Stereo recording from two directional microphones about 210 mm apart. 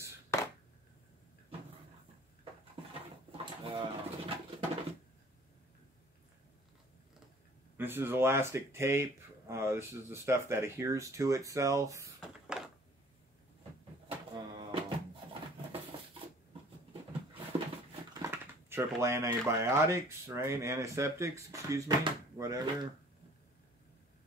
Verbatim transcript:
Um, this is elastic tape. Uh, this is the stuff that adheres to itself. Um, triple antibiotics, right? Antiseptics, excuse me, whatever.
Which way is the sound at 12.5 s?
5° right (ahead or behind).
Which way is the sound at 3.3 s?
25° right (ahead or behind).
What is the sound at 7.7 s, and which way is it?
Speech, 10° right (ahead or behind).